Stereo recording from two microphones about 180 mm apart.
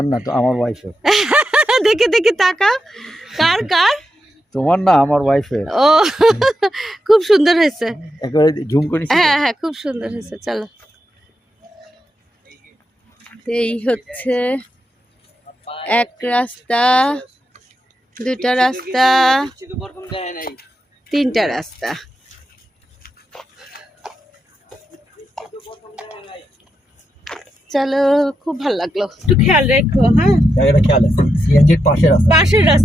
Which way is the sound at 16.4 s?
5° left (ahead or behind).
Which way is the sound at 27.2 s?
Centre (ahead or behind).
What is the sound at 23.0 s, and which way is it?
Dog, 55° left (ahead or behind).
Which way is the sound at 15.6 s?
30° left (ahead or behind).